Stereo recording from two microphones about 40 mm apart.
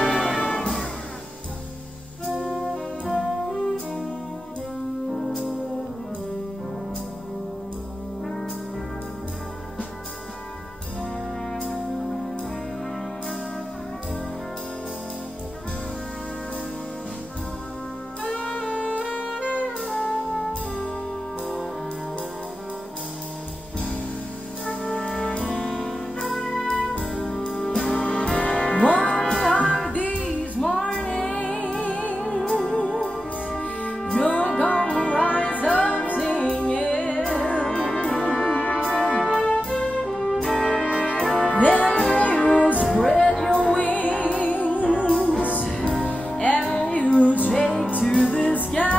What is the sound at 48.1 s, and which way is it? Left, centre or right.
Music, left.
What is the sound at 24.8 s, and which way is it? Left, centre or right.
Music, centre.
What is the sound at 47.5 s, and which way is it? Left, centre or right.
Music, centre.